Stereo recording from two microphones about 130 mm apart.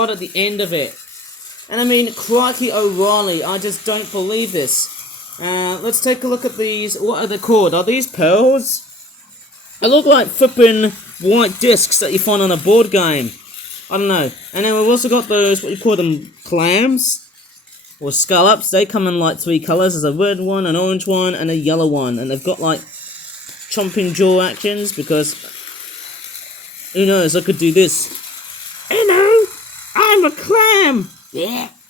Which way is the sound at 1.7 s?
30° left (ahead or behind).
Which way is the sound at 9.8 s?
55° left (ahead or behind).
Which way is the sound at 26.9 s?
55° left (ahead or behind).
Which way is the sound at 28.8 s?
45° left (ahead or behind).